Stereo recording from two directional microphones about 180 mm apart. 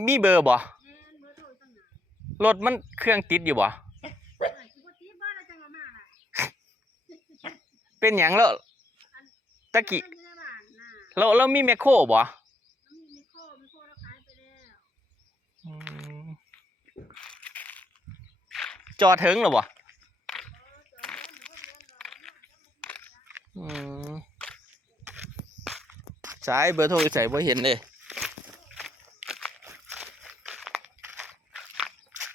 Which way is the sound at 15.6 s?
10° right (ahead or behind).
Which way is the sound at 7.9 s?
15° right (ahead or behind).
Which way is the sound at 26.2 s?
15° right (ahead or behind).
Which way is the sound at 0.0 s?
10° right (ahead or behind).